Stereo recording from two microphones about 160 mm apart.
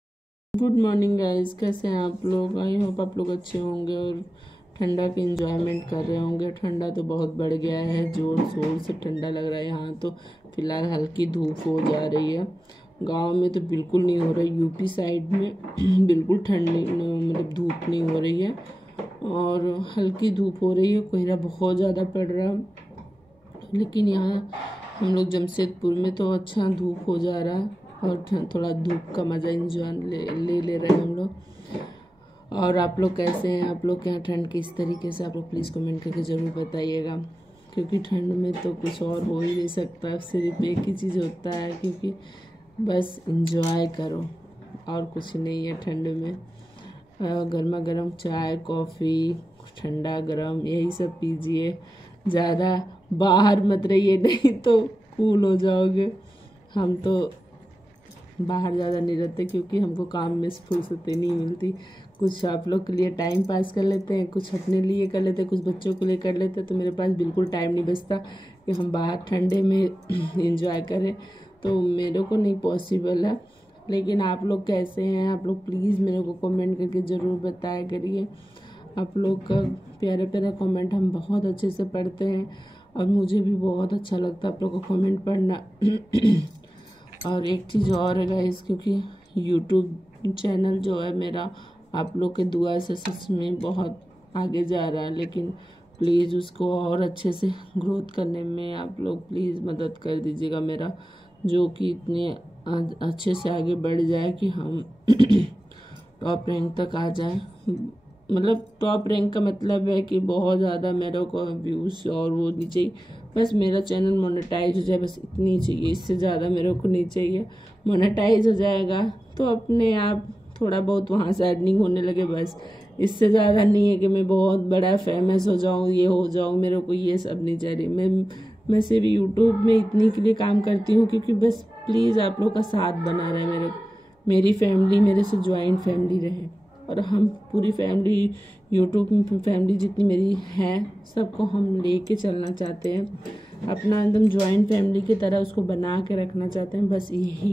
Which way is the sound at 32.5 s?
25° left (ahead or behind).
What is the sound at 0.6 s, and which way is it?
Speech, 25° left (ahead or behind).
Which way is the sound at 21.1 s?
25° left (ahead or behind).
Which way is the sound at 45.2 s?
30° left (ahead or behind).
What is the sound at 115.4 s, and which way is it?
Speech, 25° right (ahead or behind).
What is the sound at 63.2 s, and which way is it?
Speech, 25° left (ahead or behind).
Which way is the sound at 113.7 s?
30° left (ahead or behind).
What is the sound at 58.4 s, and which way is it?
Speech, 25° left (ahead or behind).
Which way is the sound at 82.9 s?
30° left (ahead or behind).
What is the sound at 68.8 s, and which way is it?
Speech, 25° left (ahead or behind).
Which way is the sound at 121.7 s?
30° left (ahead or behind).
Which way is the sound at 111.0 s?
30° right (ahead or behind).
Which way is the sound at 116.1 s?
30° left (ahead or behind).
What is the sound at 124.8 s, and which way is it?
A woman's voice, 30° left (ahead or behind).